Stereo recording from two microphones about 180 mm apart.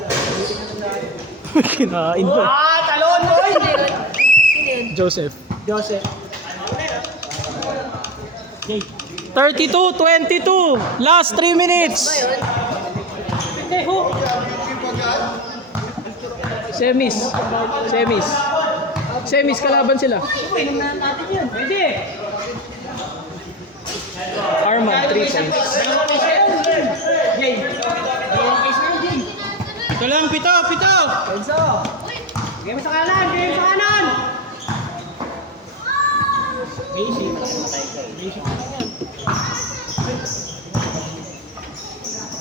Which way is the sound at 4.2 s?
50° left (ahead or behind).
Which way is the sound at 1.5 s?
10° right (ahead or behind).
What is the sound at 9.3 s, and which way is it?
Speech, 15° right (ahead or behind).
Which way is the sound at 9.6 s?
35° right (ahead or behind).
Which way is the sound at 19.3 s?
60° left (ahead or behind).